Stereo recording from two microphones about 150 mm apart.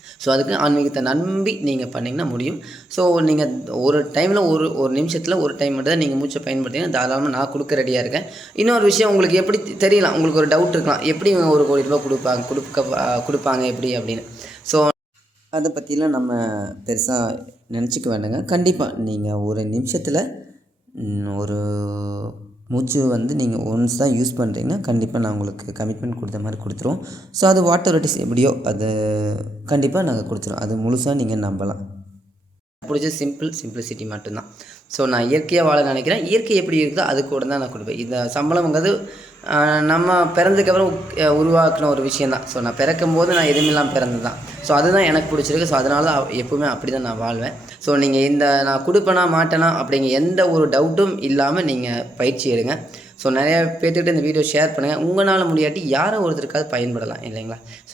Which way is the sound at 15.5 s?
30° right (ahead or behind).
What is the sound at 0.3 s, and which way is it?
Speech, 5° right (ahead or behind).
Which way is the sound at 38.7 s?
5° right (ahead or behind).